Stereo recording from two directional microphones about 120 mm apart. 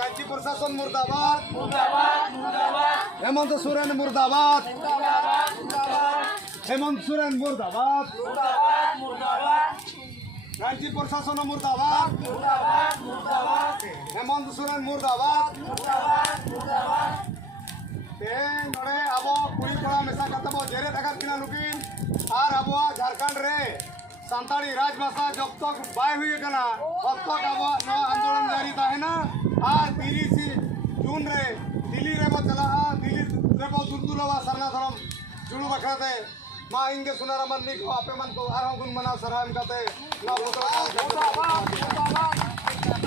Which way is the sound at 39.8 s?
15° left (ahead or behind).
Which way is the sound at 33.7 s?
30° left (ahead or behind).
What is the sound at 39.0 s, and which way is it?
A man's voice, 25° left (ahead or behind).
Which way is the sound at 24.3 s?
10° left (ahead or behind).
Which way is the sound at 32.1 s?
30° left (ahead or behind).